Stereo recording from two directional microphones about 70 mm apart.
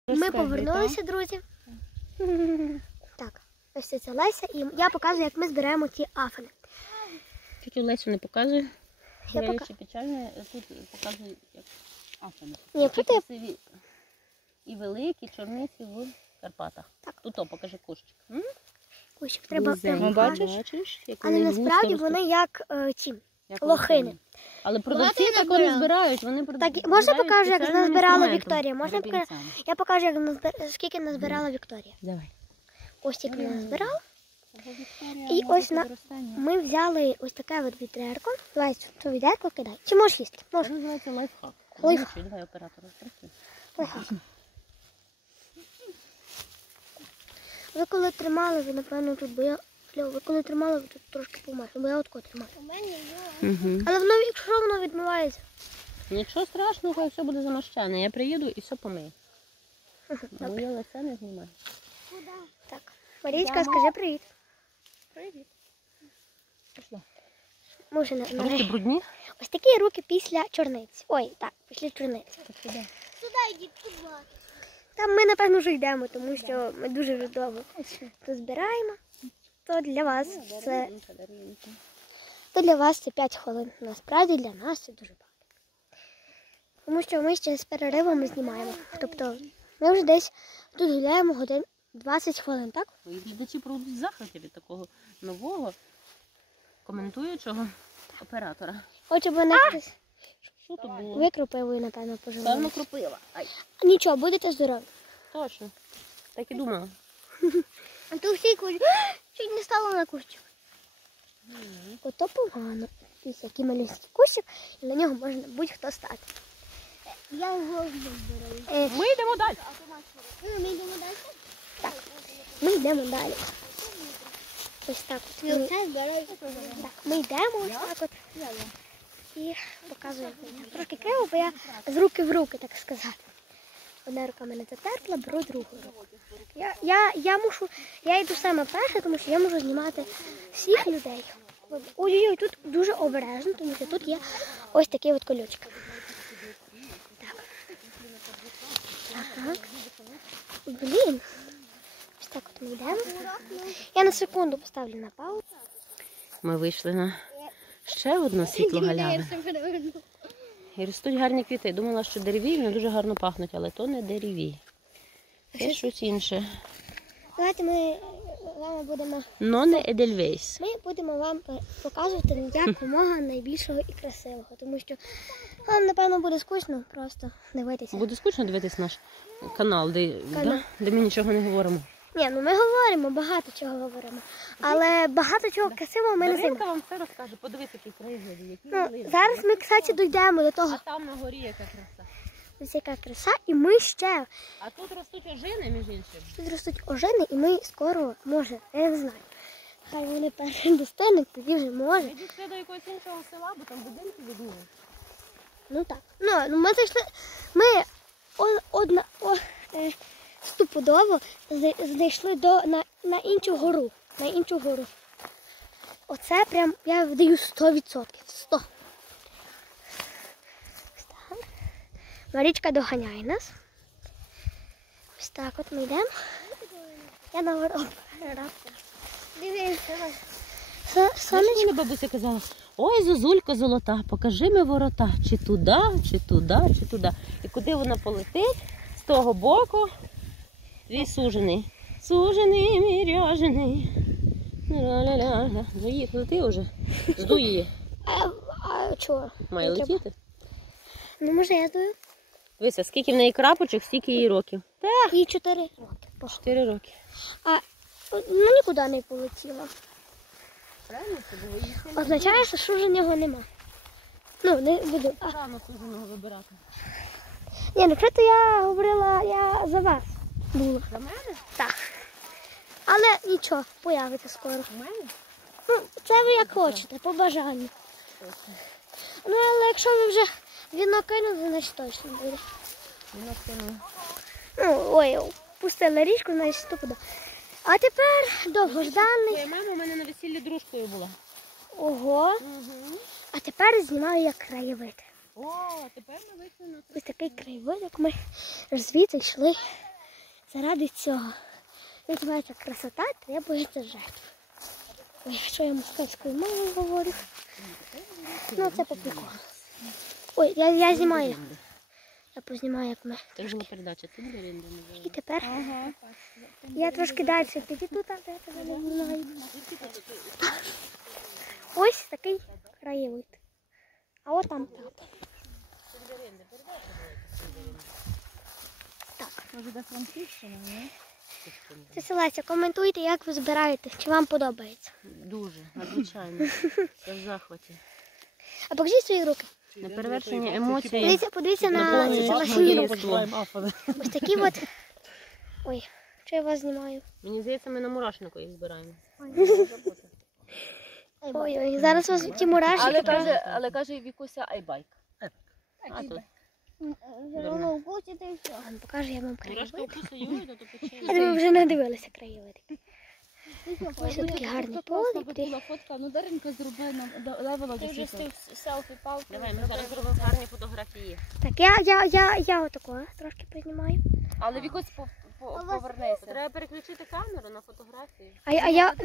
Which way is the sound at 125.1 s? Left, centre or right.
Left.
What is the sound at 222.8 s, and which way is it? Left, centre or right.
Speech, centre.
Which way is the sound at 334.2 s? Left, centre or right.
Centre.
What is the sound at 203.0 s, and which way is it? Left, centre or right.
Speech, left.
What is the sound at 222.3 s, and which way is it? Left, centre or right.
Speech, centre.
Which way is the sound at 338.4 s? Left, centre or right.
Right.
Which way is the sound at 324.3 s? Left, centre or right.
Left.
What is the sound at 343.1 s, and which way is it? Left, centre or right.
Speech, right.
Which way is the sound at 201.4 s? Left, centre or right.
Left.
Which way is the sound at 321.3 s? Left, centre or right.
Left.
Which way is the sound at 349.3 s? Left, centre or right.
Left.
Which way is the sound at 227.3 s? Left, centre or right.
Right.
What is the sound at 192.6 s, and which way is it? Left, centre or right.
Speech, left.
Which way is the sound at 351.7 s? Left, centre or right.
Centre.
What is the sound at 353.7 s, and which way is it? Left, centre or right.
Speech, centre.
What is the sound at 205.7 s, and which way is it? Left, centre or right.
Speech, left.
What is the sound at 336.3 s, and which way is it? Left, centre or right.
Speech, right.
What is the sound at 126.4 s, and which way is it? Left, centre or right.
Speech, left.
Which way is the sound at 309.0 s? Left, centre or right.
Left.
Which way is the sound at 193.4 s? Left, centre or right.
Left.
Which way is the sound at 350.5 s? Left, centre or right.
Left.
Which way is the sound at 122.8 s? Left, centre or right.
Left.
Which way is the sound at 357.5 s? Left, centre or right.
Right.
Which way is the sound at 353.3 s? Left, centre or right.
Right.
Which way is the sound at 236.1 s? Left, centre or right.
Right.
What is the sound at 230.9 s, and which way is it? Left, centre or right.
Speech, right.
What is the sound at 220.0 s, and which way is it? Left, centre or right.
Walk, centre.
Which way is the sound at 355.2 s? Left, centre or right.
Right.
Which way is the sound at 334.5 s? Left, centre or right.
Centre.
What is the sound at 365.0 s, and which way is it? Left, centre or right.
Speech, centre.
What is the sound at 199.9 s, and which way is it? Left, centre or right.
Speech, left.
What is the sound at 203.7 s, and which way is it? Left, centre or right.
Speech, left.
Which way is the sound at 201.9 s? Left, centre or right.
Left.